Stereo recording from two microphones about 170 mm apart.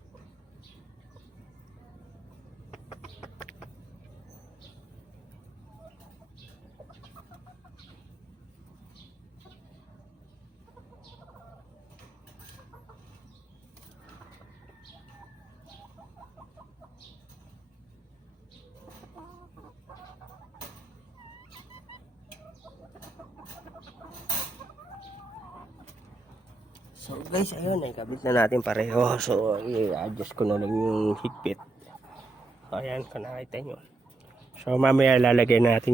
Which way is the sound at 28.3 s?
10° left (ahead or behind).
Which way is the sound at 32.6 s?
Centre (ahead or behind).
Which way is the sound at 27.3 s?
35° left (ahead or behind).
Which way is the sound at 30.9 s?
Centre (ahead or behind).